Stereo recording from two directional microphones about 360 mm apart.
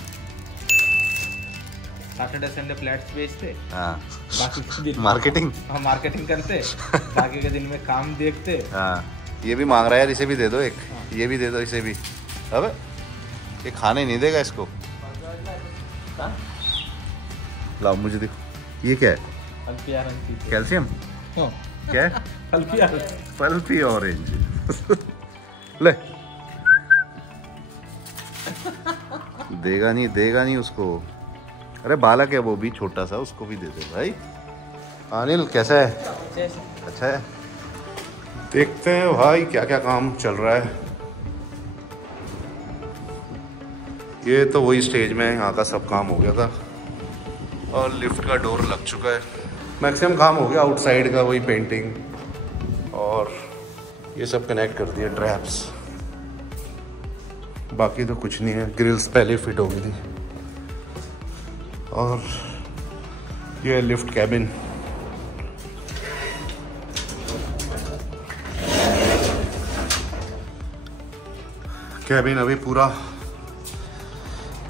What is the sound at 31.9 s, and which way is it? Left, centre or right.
Speech, centre.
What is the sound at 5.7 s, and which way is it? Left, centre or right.
A man's voice, left.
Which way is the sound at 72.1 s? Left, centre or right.
Centre.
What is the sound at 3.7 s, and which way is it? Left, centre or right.
Speech, centre.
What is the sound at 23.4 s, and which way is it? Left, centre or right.
Speech, centre.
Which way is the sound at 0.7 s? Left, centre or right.
Centre.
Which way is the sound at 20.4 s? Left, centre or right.
Centre.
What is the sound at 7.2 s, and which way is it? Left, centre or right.
A man's voice, left.